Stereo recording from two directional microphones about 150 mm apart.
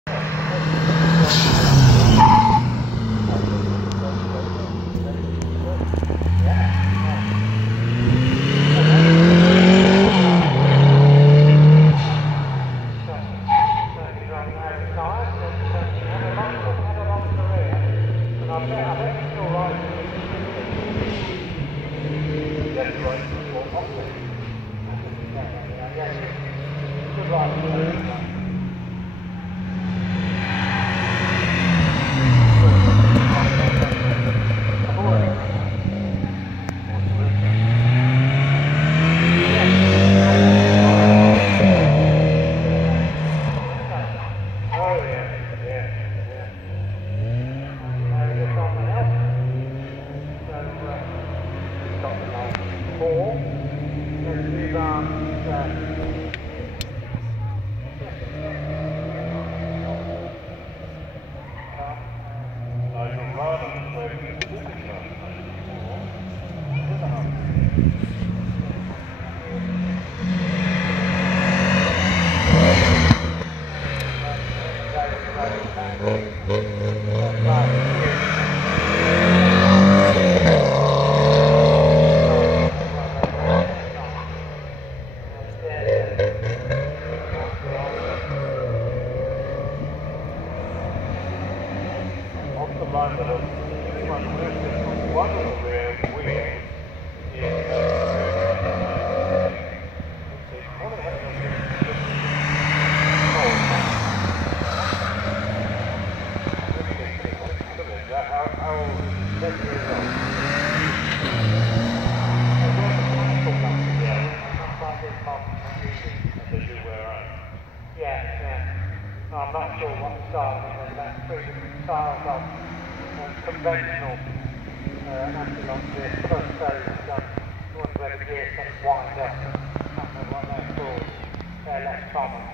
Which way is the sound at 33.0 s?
5° right (ahead or behind).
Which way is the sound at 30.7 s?
15° left (ahead or behind).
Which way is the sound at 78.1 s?
10° right (ahead or behind).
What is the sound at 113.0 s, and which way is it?
Vehicle, 10° left (ahead or behind).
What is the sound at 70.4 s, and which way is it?
Vehicle, 10° left (ahead or behind).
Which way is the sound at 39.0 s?
5° right (ahead or behind).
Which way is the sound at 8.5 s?
5° right (ahead or behind).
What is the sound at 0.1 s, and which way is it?
Vehicle, 15° left (ahead or behind).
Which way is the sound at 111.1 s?
Centre (ahead or behind).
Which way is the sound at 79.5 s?
15° right (ahead or behind).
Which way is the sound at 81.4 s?
5° left (ahead or behind).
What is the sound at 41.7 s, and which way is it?
Vehicle, 15° left (ahead or behind).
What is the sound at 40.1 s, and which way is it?
Vehicle, 10° right (ahead or behind).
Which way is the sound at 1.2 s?
35° left (ahead or behind).